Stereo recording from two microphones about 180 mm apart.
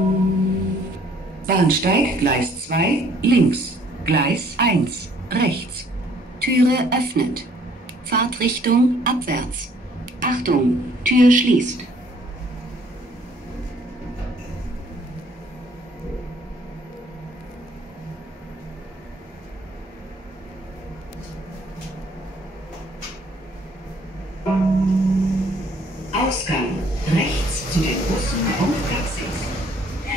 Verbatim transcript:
Bahnsteig Gleis zwei, links. Gleis eins, rechts. Türe öffnet. Fahrtrichtung abwärts. Achtung, Tür schließt. Ausgang rechts zu den Bussen und Taxis.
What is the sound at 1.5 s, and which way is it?
Speech, 50° right (ahead or behind).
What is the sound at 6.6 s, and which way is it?
A woman's voice, 60° right (ahead or behind).